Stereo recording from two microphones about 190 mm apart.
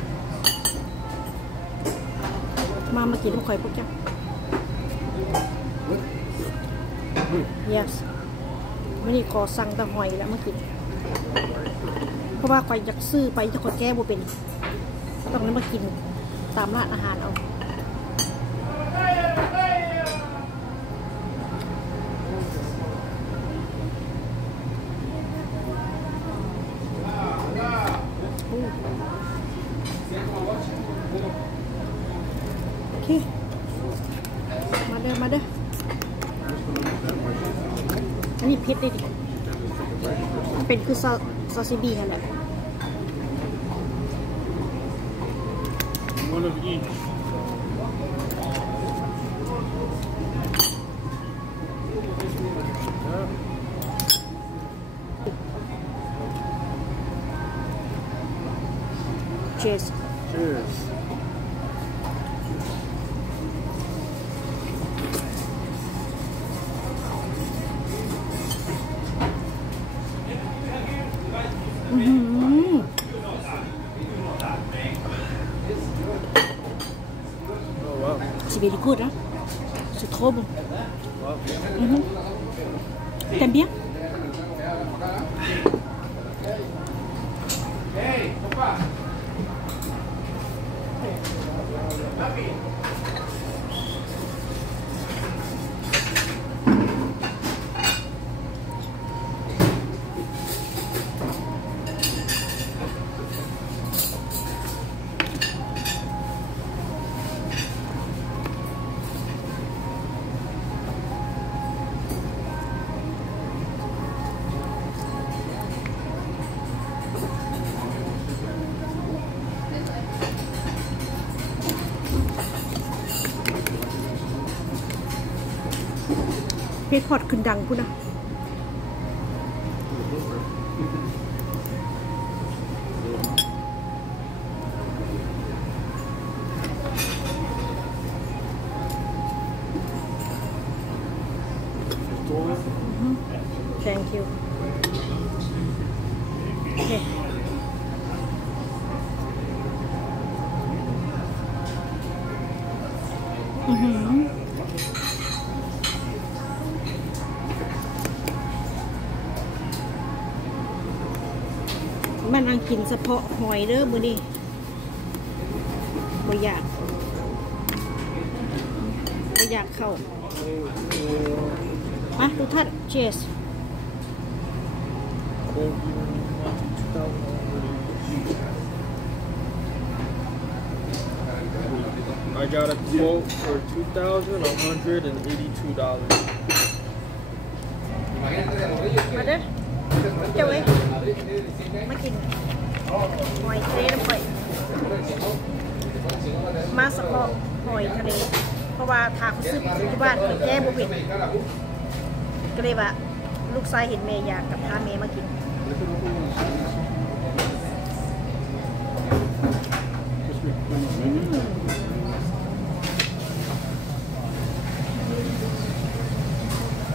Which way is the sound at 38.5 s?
15° left (ahead or behind).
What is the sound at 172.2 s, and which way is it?
A woman's voice, 30° left (ahead or behind).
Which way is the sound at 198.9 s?
Centre (ahead or behind).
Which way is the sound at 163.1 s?
40° left (ahead or behind).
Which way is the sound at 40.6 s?
20° left (ahead or behind).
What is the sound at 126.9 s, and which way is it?
A woman's voice, 15° left (ahead or behind).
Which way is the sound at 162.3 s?
35° left (ahead or behind).